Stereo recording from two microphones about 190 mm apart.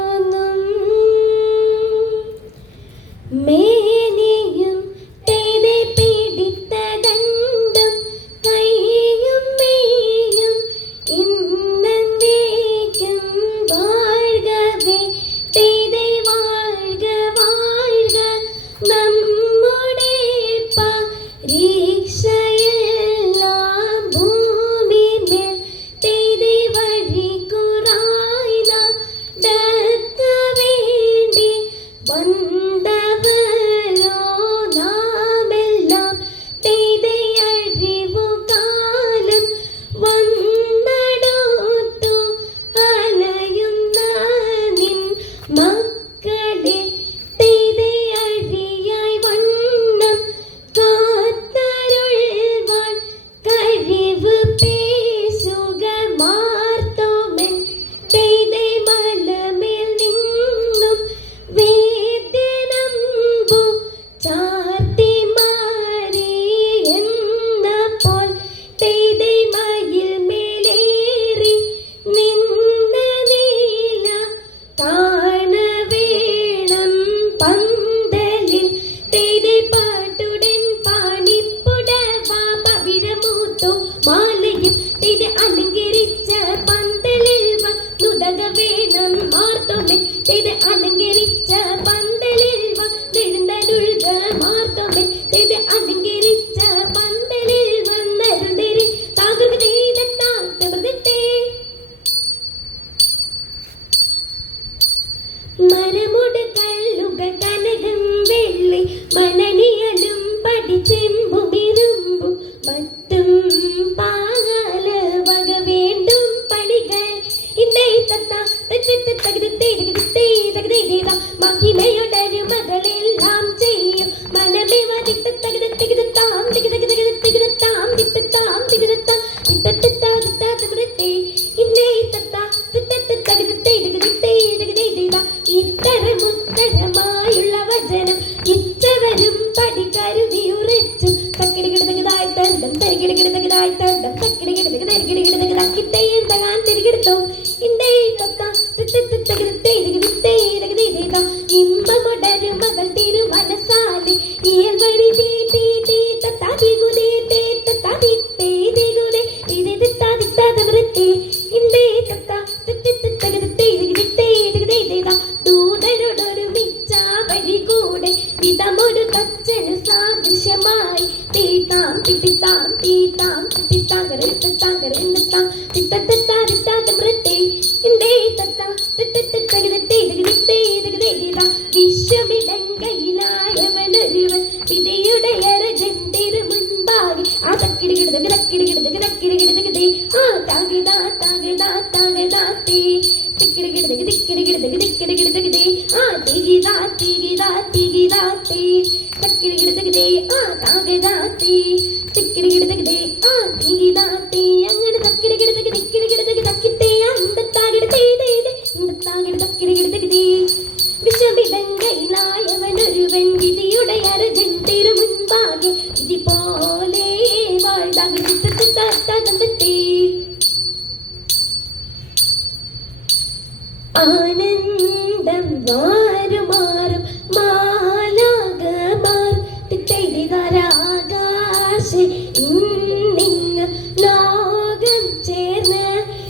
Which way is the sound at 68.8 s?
35° left (ahead or behind).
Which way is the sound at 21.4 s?
35° left (ahead or behind).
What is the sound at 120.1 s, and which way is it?
Jingle bell, 35° left (ahead or behind).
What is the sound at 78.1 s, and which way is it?
Music, 35° left (ahead or behind).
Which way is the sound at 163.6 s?
35° left (ahead or behind).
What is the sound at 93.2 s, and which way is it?
Jingle bell, 35° left (ahead or behind).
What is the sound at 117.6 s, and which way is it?
Jingle bell, 35° left (ahead or behind).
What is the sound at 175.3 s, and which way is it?
Jingle bell, 35° left (ahead or behind).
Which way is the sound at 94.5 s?
35° left (ahead or behind).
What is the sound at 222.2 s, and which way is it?
Music, 35° left (ahead or behind).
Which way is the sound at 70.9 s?
35° left (ahead or behind).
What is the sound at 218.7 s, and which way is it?
Jingle bell, 35° left (ahead or behind).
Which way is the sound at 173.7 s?
35° left (ahead or behind).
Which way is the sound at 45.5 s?
35° left (ahead or behind).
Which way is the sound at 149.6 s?
35° left (ahead or behind).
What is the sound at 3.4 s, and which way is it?
Music, 35° left (ahead or behind).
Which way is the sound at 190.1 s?
35° left (ahead or behind).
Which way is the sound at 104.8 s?
35° left (ahead or behind).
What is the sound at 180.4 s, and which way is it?
Music, 35° left (ahead or behind).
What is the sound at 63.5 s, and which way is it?
Music, 35° left (ahead or behind).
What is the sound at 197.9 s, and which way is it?
Jingle bell, 35° left (ahead or behind).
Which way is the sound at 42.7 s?
35° left (ahead or behind).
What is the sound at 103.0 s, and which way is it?
Music, 35° left (ahead or behind).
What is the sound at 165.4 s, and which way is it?
Jingle bell, 35° left (ahead or behind).